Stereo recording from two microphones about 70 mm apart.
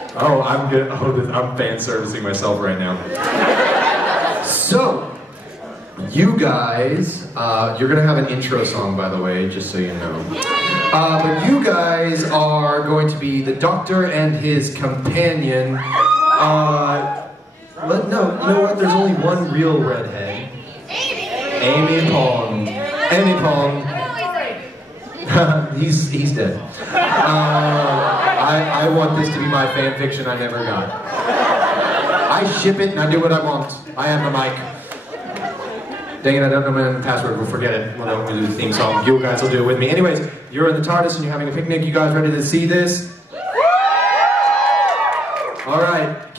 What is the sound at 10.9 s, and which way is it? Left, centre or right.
Speech, right.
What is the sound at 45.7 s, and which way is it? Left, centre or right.
A man's voice, right.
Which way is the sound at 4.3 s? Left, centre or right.
Right.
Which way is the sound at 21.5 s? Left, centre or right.
Right.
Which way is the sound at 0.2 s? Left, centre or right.
Right.